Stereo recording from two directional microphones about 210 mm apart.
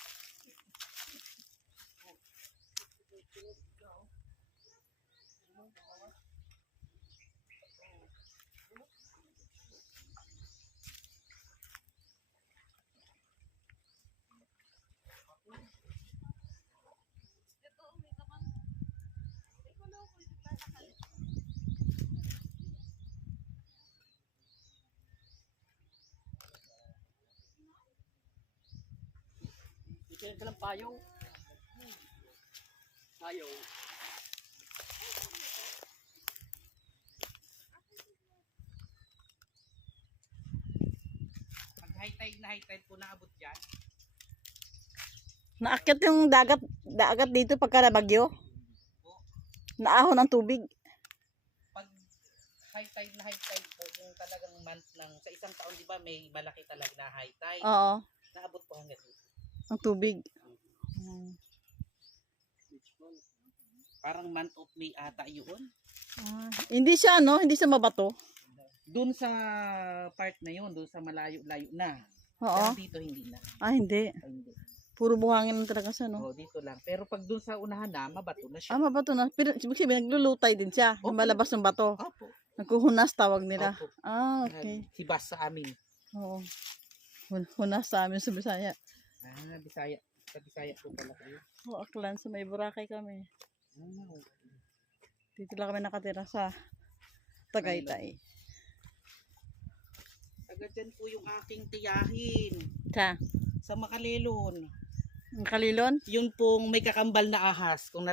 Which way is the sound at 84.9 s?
20° left (ahead or behind).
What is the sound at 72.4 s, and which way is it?
Speech, 15° right (ahead or behind).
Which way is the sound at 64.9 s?
30° right (ahead or behind).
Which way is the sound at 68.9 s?
45° right (ahead or behind).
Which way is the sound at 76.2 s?
10° left (ahead or behind).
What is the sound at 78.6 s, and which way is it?
Speech, 20° right (ahead or behind).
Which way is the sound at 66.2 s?
20° right (ahead or behind).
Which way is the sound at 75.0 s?
20° right (ahead or behind).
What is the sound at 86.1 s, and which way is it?
Speech, 20° right (ahead or behind).